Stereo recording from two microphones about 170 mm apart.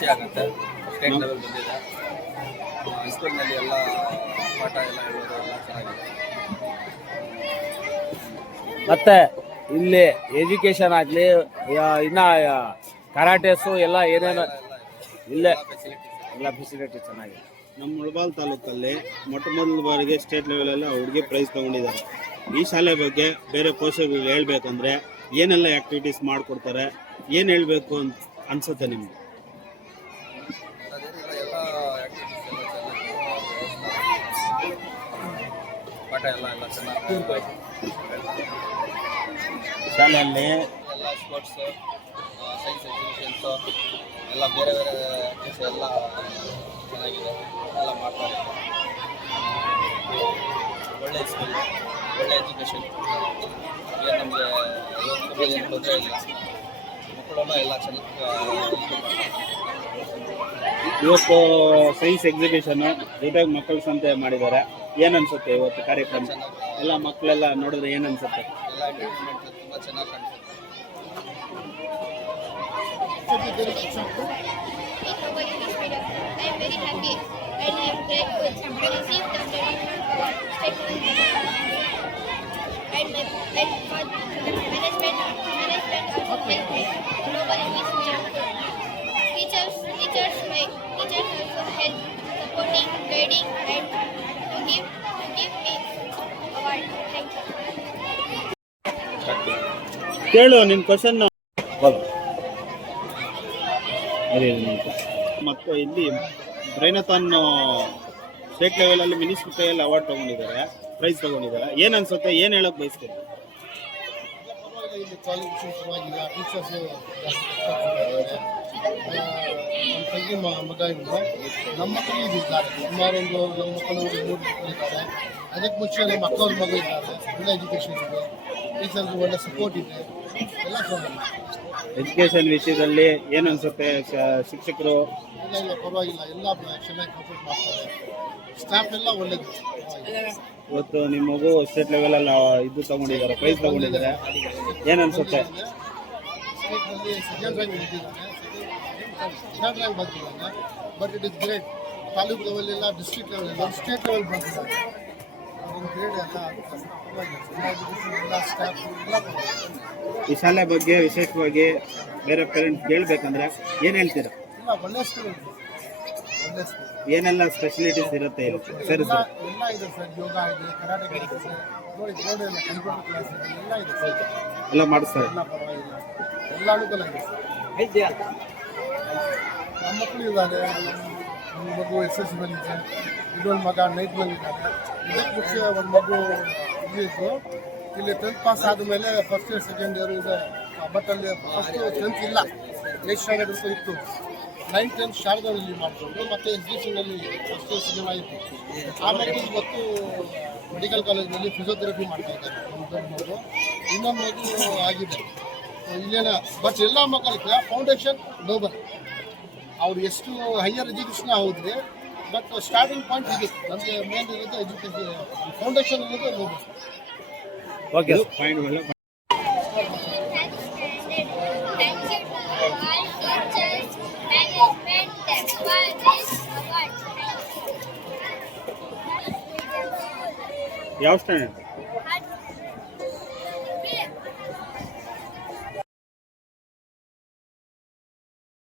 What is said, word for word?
ಆಗುತ್ತೆ state level ಬಂದಿದೆ. ಹೈಸ್ಕೂಲ್ನಲ್ಲಿ ಎಲ್ಲ ಪಾಠ ಎಲ್ಲ ಹೇಳೋದು ಎಲ್ಲ ಚೆನ್ನಾಗಿದೆ. ಮತ್ತೆ ಇಲ್ಲಿ ಎಜುಕೇಶನ್ ಆಗಲಿ ಇನ್ನು ಕರಾಟೆಸು ಎಲ್ಲ ಏನೇನು ಇಲ್ಲೇ ಎಲ್ಲ ಫೆಸಿಲಿಟಿ ಚೆನ್ನಾಗಿದೆ. ನಮ್ಮ ಮುಳಬಾಲ್ ತಾಲೂಕಲ್ಲಿ ಮೊಟ್ಟ ಮೊದಲ ಬಾರಿಗೆ ಸ್ಟೇಟ್ ಲೆವೆಲಲ್ಲಿ ಹುಡುಗಿ ಪ್ರೈಸ್ ತೊಗೊಂಡಿದ್ದಾರೆ. ಈ ಶಾಲೆ ಬಗ್ಗೆ ಬೇರೆ ಪೋಷಕರು ಹೇಳ್ಬೇಕಂದ್ರೆ ಏನೆಲ್ಲ ಆ್ಯಕ್ಟಿವಿಟೀಸ್ ಮಾಡಿಕೊಡ್ತಾರೆ, ಏನು ಹೇಳಬೇಕು ಅಂತ ಅನ್ಸುತ್ತೆ ನಿಮಗೆ? ಶಾಲೆಯಲ್ಲಿ ಎಲ್ಲ ಸ್ಪೋರ್ಟ್ಸ್, ಸೈನ್ಸ್ ಎಕ್ಸಿಬಿಷನ್ಸು ಎಲ್ಲ ಬೇರೆ ಬೇರೆ ಆ್ಯಕ್ಟಿವಿಟೀಸ್ ಎಲ್ಲ ಚೆನ್ನಾಗಿದೆ, ಎಲ್ಲ ಮಾಡ್ತಾರೆ. ಒಳ್ಳೆ ಸ್ಕೂಲ್, ಒಳ್ಳೆ ಎಜುಕೇಷನ್, ಈಗ ನಮಗೆ ಏನು ತೊಂದರೆ ಇಲ್ಲ. ಮಕ್ಕಳನ್ನು ಎಲ್ಲ ಚೆನ್ನಾಗಿ. ಇವತ್ತು ಸೈನ್ಸ್ ಎಕ್ಸಿಬಿಷನ್ನು ಜೊತೆಗೆ ಮಕ್ಕಳ ಸಂತೆ ಮಾಡಿದ್ದಾರೆ. ಏನು ಅನ್ಸುತ್ತೆ ಇವತ್ತು ಕಾರ್ಯಕ್ರಮ? ಎಲ್ಲ ಮಕ್ಕಳೆಲ್ಲ ನೋಡಿದ್ರೆ ಏನು ಅನ್ಸುತ್ತೆ? ಎಲ್ಲ ಎಂಟರ್ಟೈನ್ಮೆಂಟ್ ತುಂಬ ಚೆನ್ನಾಗಿ ಕಾಣಿಸುತ್ತೆ. Teachers, teachers, my teachers also help supporting, guiding, and give give me award. Thank you. ಕೇಳು ನಿನ್ನ ಕ್ವಶನ್. ಮತ್ತು ಇಲ್ಲಿ ಬ್ರೈನಥಾನ್ ಸ್ಟೇಟ್ ಲೆವೆಲಲ್ಲಿ ಮಿನಿಸ್ಟ್ರಿ ಕೈಯಲ್ಲಿ ಅವಾರ್ಡ್ ತೊಗೊಂಡಿದ್ದಾರೆ, ಪ್ರೈಸ್ ತೊಗೊಂಡಿದ್ದಾರೆ. ಏನು ಅನ್ಸುತ್ತೆ, ಏನು ಹೇಳೋಕೆ ಬಯಸ್ತೀರಿ? ಇಲ್ಲಿ ಕ್ವಾಲಿಫಿಕೇಷನ್ ಟೀಚರ್ಸು ನಮ್ಮ ತಂಗಿ ಮಗ ಇದ್ದರು, ನಮ್ಮ ಮಕ್ಕಳು ಇದ್ದಾರೆ ಸುಮಾರು ಒಂದು ನಮ್ಮ ಮಕ್ಕಳು ಮೂರು ಮಕ್ಕಳಿದ್ದಾರೆ. ಅದಕ್ಕೆ ಮುಂಚೆ ನಮ್ಮ ಮಕ್ಕಳ ಮಗು ಇದ್ದಾರೆ. ಒಳ್ಳೆ ಎಜುಕೇಷನ್ ಇದೆ, ಟೀಚರ್ಸ್ ಒಳ್ಳೆ ಸಪೋರ್ಟ್ ಇದೆ, ಎಲ್ಲ ಚೆನ್ನಾಗಿದೆ. ಎಜುಕೇಷನ್ ವಿಷಯದಲ್ಲಿ ಏನು ಅನಿಸುತ್ತೆ? ಶಿಕ್ಷಕರು ಇಲ್ಲ ಇಲ್ಲ ಪರವಾಗಿಲ್ಲ, ಎಲ್ಲ ಚೆನ್ನಾಗಿ ಸಪೋರ್ಟ್ ಮಾಡ್ತಾರೆ. ಸ್ಟಾಫ್ ಎಲ್ಲ ಒಳ್ಳೆಯದು. ಇವತ್ತು ನಿಮ್ಮ ಮಗು ಸ್ಟೇಟ್ ಲೆವೆಲಲ್ಲಿ ಇದು ತಗೊಂಡಿದ್ದಾರೆ, ಪ್ರೈಸ್ ತಗೊಂಡಿದ್ದಾರೆ. ಏನು ಅನಿಸುತ್ತೆ? ಸ್ಟೇಟ್ನಲ್ಲಿ ಸೆಕೆಂಡ್ ರ್ಯಾಂಕ್ ಬಂದಿದ್ದಾನೆ, ಥರ್ಡ್ ರ್ಯಾಂಕ್ ಬಂದಿದ್ದಾನೆ. But it is great. Taluk level ಇಲ್ಲ, ಡಿಸ್ಟ್ರಿಕ್ಟ್ ಲೆವೆಲ್ ಇಲ್ಲ, ಸ್ಟೇಟ್ ಲೆವೆಲ್ ಬಂದಿದ್ದಾರೆ. ಅದೊಂದು ಗ್ರೇಡ್ ಎಲ್ಲ ಸ್ಟಾಫ್ ಎಲ್ಲ. ಈ ಶಾಲೆ ಬಗ್ಗೆ ವಿಶೇಷವಾಗಿ ಬೇರೆ ಪೇರೆಂಟ್ಸ್ ಹೇಳ್ಬೇಕಂದ್ರೆ ಏನು ಹೇಳ್ತೀರಾ? ಇಲ್ಲ ಒಳ್ಳೆ ಸ್ಕೂಲ್ ಇದೆ, ಒಳ್ಳೆ ಸ್ಕೂಲ್. ಏನೆಲ್ಲ ಸ್ಪೆಷಲಿಟೀಸ್ ಇರುತ್ತೆ ಸರಿ ಸರ್? ಎಲ್ಲ ಇದೆ ಸರ್, ಯೋಗ ಇದೆ, ಕರಾಟೆ ಕ್ಲಾಸ್ ಇದೆ, ನೋಡಿ ಬೋರ್ಡ್ ಎಲ್ಲ, ಕಂಪ್ಯೂಟರ್ ಕ್ಲಾಸ್ ಇದೆ, ಎಲ್ಲ ಇದೆ ಸರ್. ಎಲ್ಲ ಮಾಡಿಸ್ತಾರೆ, ಎಲ್ಲ ಪರವಾಗಿಲ್ಲ, ಎಲ್ಲ ಅನುಕೂಲ ಇದೆ ಸರ್. ನಮ್ಮ ಮಕ್ಕಳು ಇದ್ದಾರೆ, ನಮ್ಮ ಮಗು ಎಸ್ ಎಸ್ ಬಂದಿದೆ, ಇನ್ನೊಂದು ಮಗ ನೈಟ್ ಬಂದಿದ್ದಾರೆ. ಇದಕ್ಕೆ ಮುಂಚೆ ಒಂದು ಮಗು ಇದ್ದಿದ್ದು ಇಲ್ಲಿ ಟೆಂತ್ ಪಾಸ್ ಆದಮೇಲೆ ಫಸ್ಟ್ ಇಯರ್ ಸೆಕೆಂಡ್ ಇಯರ್ ಇದೆ. ಬಟ್ ಅಲ್ಲಿ ಫಸ್ಟ್ ಟೆಂತ್ ಇಲ್ಲ, ಏಟ್ ಸ್ಟ್ಯಾಂಡರ್ಡ್ ಇತ್ತು. ನೈನ್ ಟೆಂತ್ ಶಾರದಾದಲ್ಲಿ ಮಾಡಿಕೊಂಡು ಮತ್ತು S D ಸಿನಲ್ಲಿ first year second ಆಯಿತು. ಆಮೇಲೆ ಇವತ್ತು ಮೆಡಿಕಲ್ ಕಾಲೇಜಿನಲ್ಲಿ ಫಿಸಿಯೋಥೆರಪಿ ಮಾಡ್ತಾ ಇದ್ದಾರೆ ನಮ್ಮ ದೊಡ್ಡ ಮಗು. ಇನ್ನೊಂದು ಮಗು ಆಗಿದೆ ಇಲ್ಲೇನ. ಬಟ್ ಎಲ್ಲ ಮಕ್ಕಳಿಗೆ ಫೌಂಡೇಶನ್ ಗ್ಲೋಬಲ್. ಅವ್ರು ಎಷ್ಟು ಹೈಯರ್ ಎಜುಕೇಷನ್ ಹೌದ್ರಿ, ಬಟ್ ಸ್ಟಾರ್ಟಿಂಗ್ ಪಾಯಿಂಟ್ ಇದೆ. ನಮಗೆ ಮೇನ್ ಇರೋದು ಎಜುಕೇಷನ್, ಫೌಂಡೇಶನ್ ಇರೋದು ಗ್ಲೋಬಲ್. Okay point. ಯಾವ ಸ್ಟ್ಯಾಂಡರ್ಡ್?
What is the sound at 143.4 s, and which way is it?
A man's voice, 55° right (ahead or behind).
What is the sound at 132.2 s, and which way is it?
A man's voice, 55° right (ahead or behind).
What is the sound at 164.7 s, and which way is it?
Speech, 15° right (ahead or behind).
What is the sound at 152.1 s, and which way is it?
A man's voice, centre (ahead or behind).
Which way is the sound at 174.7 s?
75° right (ahead or behind).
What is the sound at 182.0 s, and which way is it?
A man's voice, 15° right (ahead or behind).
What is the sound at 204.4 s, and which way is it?
Speech, 60° left (ahead or behind).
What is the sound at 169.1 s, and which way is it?
A man's voice, 15° right (ahead or behind).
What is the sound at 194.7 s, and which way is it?
A man's voice, centre (ahead or behind).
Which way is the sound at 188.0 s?
15° right (ahead or behind).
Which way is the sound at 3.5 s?
10° left (ahead or behind).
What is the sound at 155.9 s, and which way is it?
Speech, 20° right (ahead or behind).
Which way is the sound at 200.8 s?
5° left (ahead or behind).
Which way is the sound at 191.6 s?
10° right (ahead or behind).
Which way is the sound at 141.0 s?
55° right (ahead or behind).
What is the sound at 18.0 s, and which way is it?
A child's voice, 60° right (ahead or behind).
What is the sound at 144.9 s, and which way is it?
Speech, 45° right (ahead or behind).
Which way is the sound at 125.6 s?
Centre (ahead or behind).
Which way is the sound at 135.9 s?
5° right (ahead or behind).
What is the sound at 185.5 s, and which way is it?
A man's voice, 10° right (ahead or behind).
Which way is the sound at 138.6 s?
Centre (ahead or behind).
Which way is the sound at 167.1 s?
75° right (ahead or behind).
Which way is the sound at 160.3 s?
80° right.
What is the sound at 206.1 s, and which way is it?
A man's voice, 5° left (ahead or behind).